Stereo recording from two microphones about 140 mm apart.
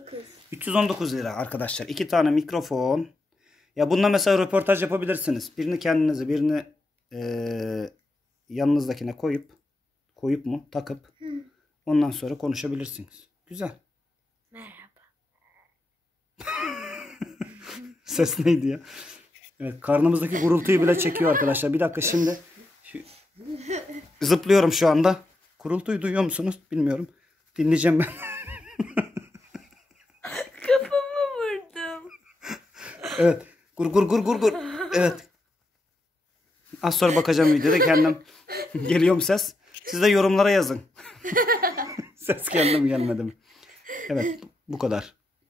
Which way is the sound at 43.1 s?
5° right (ahead or behind).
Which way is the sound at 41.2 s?
85° right.